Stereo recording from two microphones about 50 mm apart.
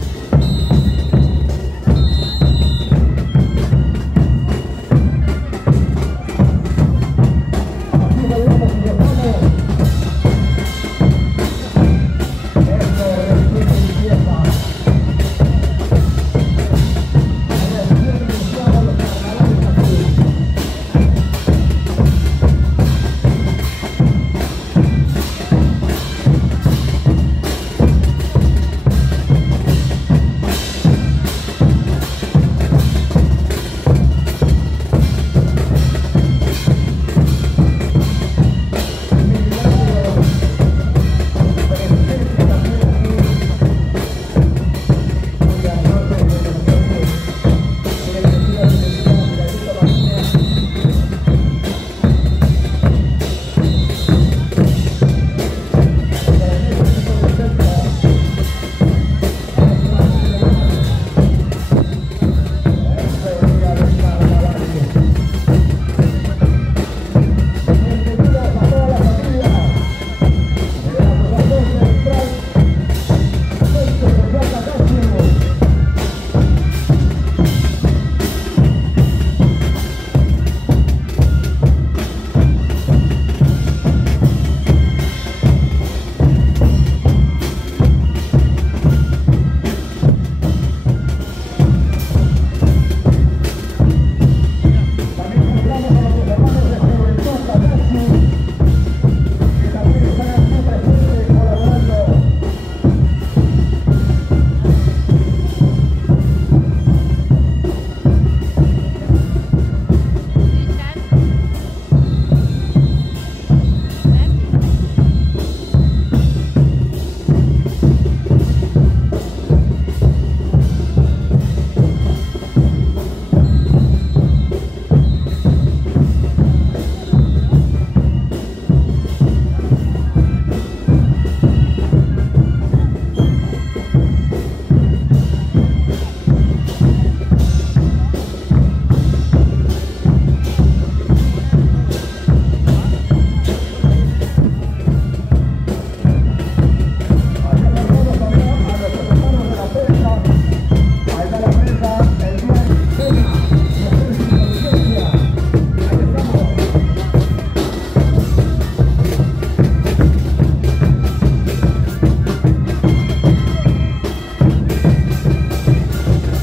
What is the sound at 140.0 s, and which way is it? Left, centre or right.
Music, left.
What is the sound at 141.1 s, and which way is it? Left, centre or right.
Music, centre.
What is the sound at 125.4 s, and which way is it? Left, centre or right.
Music, left.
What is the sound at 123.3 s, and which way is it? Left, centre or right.
Music, left.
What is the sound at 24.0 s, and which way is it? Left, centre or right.
Music, centre.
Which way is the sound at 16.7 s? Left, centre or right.
Centre.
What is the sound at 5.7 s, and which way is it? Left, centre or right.
Music, centre.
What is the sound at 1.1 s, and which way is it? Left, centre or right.
Music, right.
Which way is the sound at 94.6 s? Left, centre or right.
Centre.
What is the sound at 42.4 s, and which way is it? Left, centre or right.
Music, right.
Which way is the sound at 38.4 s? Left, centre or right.
Centre.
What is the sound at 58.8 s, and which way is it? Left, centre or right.
Music, centre.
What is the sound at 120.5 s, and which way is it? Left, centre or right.
Music, right.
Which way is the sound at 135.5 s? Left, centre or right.
Left.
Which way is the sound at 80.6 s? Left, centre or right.
Centre.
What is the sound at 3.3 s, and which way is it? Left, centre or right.
Music, centre.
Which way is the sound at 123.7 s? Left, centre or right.
Left.